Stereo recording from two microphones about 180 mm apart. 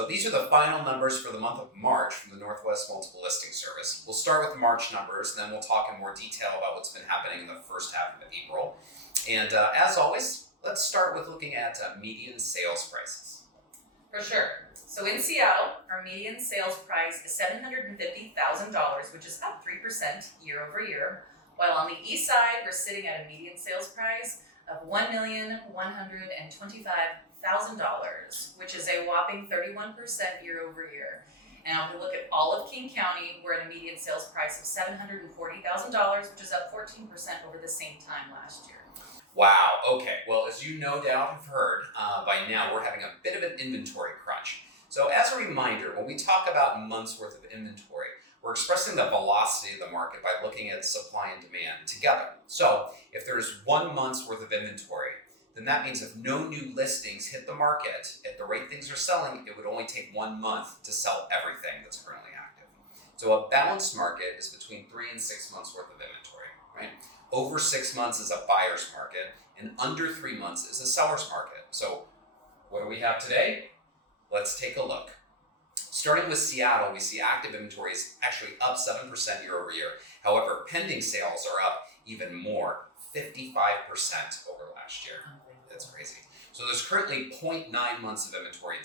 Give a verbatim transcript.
These are the final numbers for the month of March from the Northwest Multiple Listing Service. We'll start with the March numbers, and then we'll talk in more detail about what's been happening in the first half of April. And uh, as always, let's start with looking at uh, median sales prices. For sure. So in Seattle, our median sales price is seven hundred fifty thousand dollars, which is up three percent year over year. While on the east side, we're sitting at a median sales price of one million one hundred twenty-five thousand dollars, which is a whopping thirty-one percent year over year. And if we look at all of King County, we're at a median sales price of seven hundred forty thousand dollars, which is up fourteen percent over the same time last year. Wow, okay. Well, as you no doubt have heard uh, by now, we're having a bit of an inventory crunch. So as a reminder, when we talk about months worth of inventory, we're expressing the velocity of the market by looking at supply and demand together. So if there's one month's worth of inventory, then that means if no new listings hit the market, at the rate things are selling, it would only take one month to sell everything that's currently active. So a balanced market is between three and six months worth of inventory, right? Over six months is a buyer's market, and under three months is a seller's market. So what do we have today? Let's take a look. Starting with Seattle, we see active inventory is actually up seven percent year over year. However, pending sales are up even more, fifty-five percent over last year. That's crazy. So there's currently zero point nine months of inventory in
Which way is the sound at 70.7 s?
65° right (ahead or behind).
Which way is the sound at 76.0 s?
65° right (ahead or behind).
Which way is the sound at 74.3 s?
70° right (ahead or behind).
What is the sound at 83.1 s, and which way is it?
Speech, 65° right (ahead or behind).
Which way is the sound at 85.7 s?
70° right (ahead or behind).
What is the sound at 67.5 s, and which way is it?
Speech, 65° right (ahead or behind).